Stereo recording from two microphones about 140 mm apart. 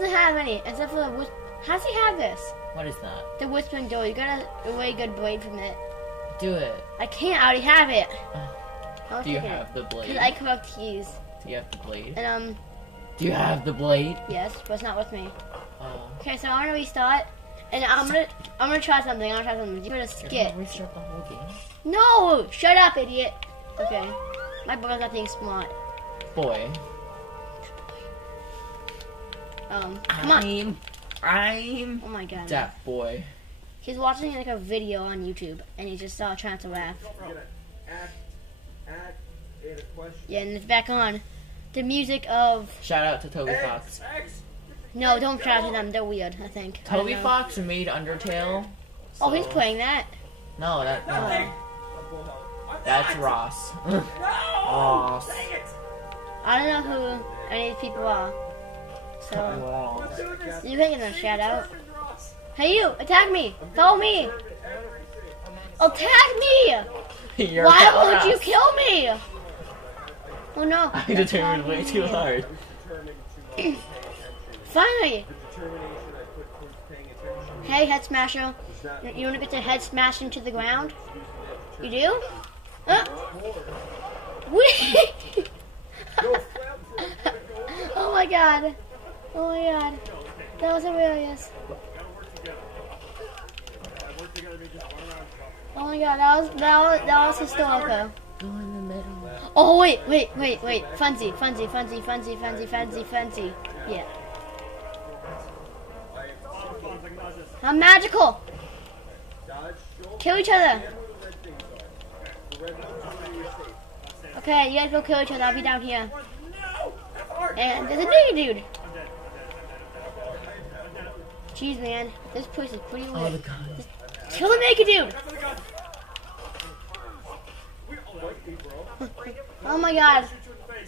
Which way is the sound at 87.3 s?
65° right (ahead or behind).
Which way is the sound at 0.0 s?
65° right (ahead or behind).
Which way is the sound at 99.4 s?
60° right (ahead or behind).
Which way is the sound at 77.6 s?
65° right (ahead or behind).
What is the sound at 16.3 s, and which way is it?
Speech, 65° right (ahead or behind).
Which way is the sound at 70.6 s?
65° right (ahead or behind).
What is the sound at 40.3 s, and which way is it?
A woman's voice, 65° right (ahead or behind).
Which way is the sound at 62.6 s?
65° right (ahead or behind).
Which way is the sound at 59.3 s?
45° right (ahead or behind).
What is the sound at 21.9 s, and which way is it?
A woman's voice, 65° right (ahead or behind).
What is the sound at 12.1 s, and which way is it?
Speech, 65° right (ahead or behind).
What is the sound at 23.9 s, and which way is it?
Speech, 60° right (ahead or behind).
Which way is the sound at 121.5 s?
65° right (ahead or behind).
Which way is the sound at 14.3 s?
65° right (ahead or behind).